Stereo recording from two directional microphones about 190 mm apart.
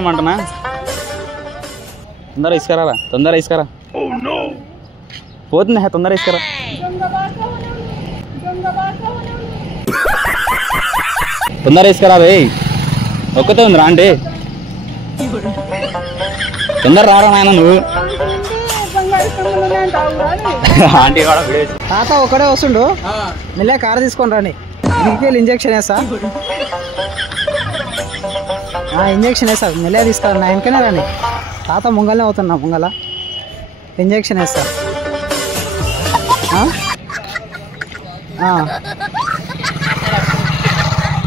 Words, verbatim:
अंटना तोंदर इसकरा तोंदर इसकरा पोतना है तोंदर इसकरा तोंदर इसकरा बे ओकते उंदरा आंटी तोंदर रारा नायना नुव्वु आंटी కూడా వీడియో తాత ఒకడే వస్తుండు మెల్లగా కార్ తీసుకొని రాని ఇంకేల్ ఇంజెక్షన్ వేసా ఆ ఇంజెక్షన్ వేసా మెల్లగా తీసుకురా నా వెనకనే రాని తాత ముంగలనే అవుతున్నా ముంగల ఇంజెక్షన్ వేసా ఆ ఆ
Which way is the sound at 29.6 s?
35° right (ahead or behind).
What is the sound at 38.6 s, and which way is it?
Vehicle, centre (ahead or behind).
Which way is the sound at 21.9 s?
25° right (ahead or behind).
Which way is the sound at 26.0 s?
Centre (ahead or behind).